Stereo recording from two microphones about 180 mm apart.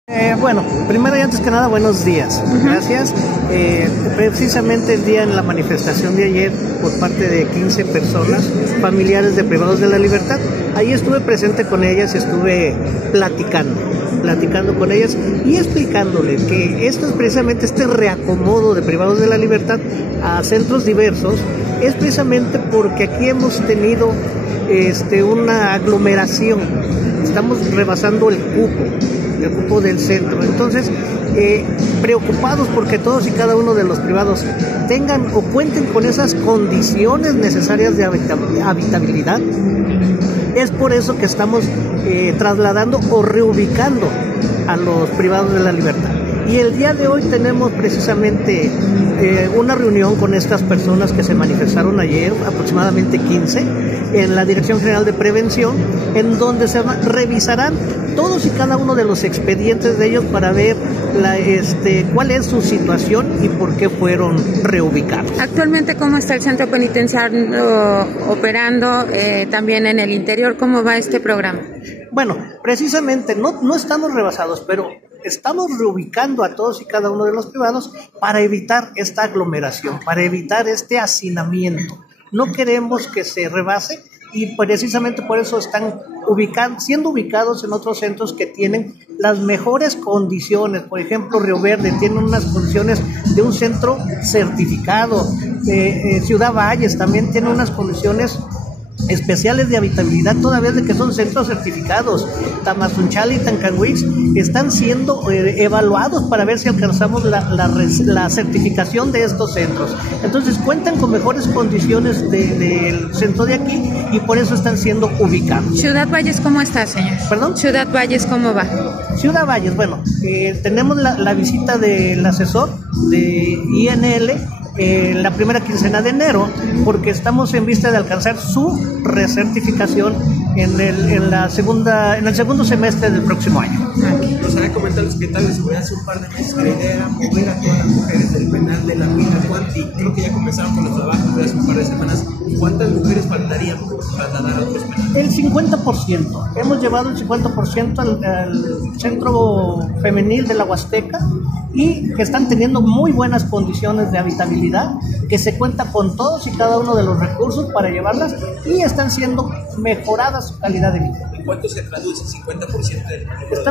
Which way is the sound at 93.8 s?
10° right (ahead or behind).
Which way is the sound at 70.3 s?
15° right (ahead or behind).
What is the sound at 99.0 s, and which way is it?
Speech, 15° right (ahead or behind).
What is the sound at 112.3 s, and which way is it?
Speech, 15° right (ahead or behind).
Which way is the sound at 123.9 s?
15° right (ahead or behind).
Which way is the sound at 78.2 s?
10° right (ahead or behind).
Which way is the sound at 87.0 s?
20° right (ahead or behind).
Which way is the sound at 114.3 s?
15° right (ahead or behind).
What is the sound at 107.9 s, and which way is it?
Speech, 10° right (ahead or behind).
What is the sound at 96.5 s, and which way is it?
Speech, 10° right (ahead or behind).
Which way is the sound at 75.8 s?
5° right (ahead or behind).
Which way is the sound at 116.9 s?
5° right (ahead or behind).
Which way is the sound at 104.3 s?
10° right (ahead or behind).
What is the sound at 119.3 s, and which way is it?
Speech, 10° right (ahead or behind).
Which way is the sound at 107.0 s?
20° right (ahead or behind).